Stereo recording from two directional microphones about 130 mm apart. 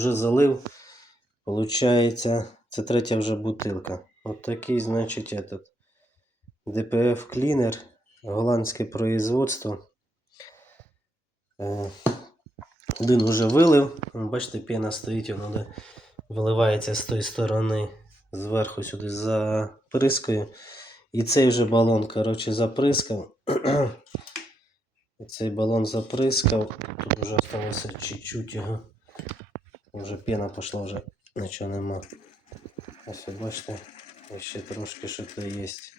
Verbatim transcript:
Вже залив, получається, це третя вже бутилка. От такий, значить, этот ді пі еф Cleaner, голландське производство. Один вже вилив, бачите, пена стоїть, воно виливається з тої сторони, зверху сюди заприскаю. І цей вже балон, коротше, заприскав. І цей балон заприскав, тут вже залишилося чуть-чуть його. Вже пена пішла, вже нічого нема. Ось, бачите, ще трошки що-то є.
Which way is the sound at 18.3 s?
20° left (ahead or behind).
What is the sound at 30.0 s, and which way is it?
Speech, 45° left (ahead or behind).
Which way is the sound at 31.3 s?
80° left.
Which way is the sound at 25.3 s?
35° left (ahead or behind).